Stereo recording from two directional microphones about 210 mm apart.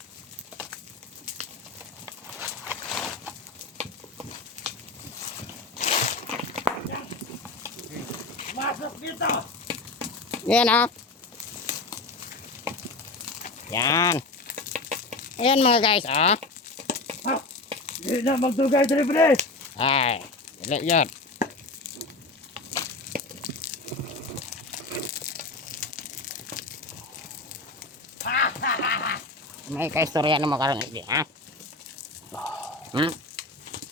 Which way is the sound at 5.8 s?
30° left (ahead or behind).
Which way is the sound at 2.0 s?
10° right (ahead or behind).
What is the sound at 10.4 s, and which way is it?
Speech, 5° left (ahead or behind).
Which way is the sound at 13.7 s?
15° left (ahead or behind).